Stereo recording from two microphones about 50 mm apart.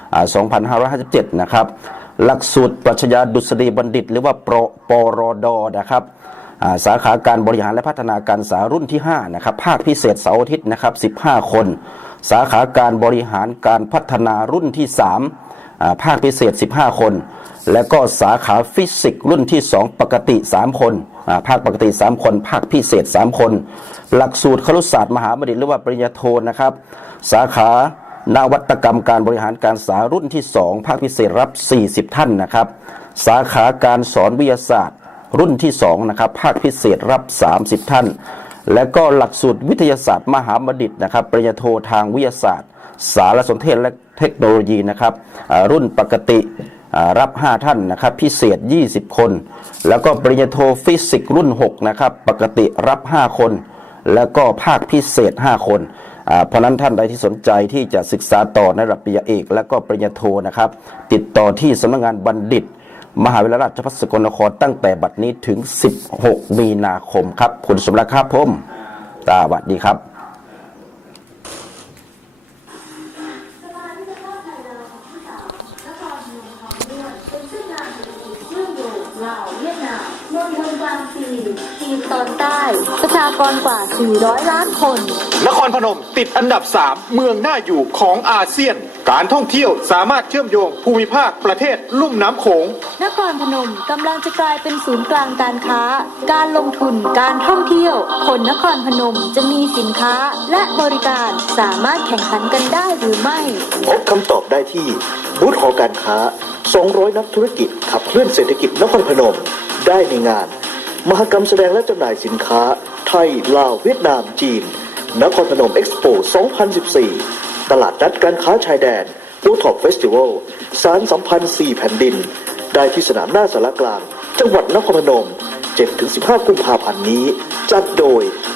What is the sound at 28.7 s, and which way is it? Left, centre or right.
Speech, left.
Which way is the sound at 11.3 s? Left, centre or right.
Left.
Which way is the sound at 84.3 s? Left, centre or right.
Right.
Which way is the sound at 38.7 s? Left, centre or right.
Left.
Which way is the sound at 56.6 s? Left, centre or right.
Left.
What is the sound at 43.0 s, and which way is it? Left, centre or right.
Speech, left.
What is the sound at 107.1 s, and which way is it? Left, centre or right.
Speech, right.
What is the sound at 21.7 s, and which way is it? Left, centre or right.
Speech, left.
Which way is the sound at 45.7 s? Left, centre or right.
Left.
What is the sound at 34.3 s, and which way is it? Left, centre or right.
Speech, left.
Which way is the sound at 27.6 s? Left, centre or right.
Centre.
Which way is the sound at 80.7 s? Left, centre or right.
Centre.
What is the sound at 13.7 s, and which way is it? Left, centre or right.
Speech, left.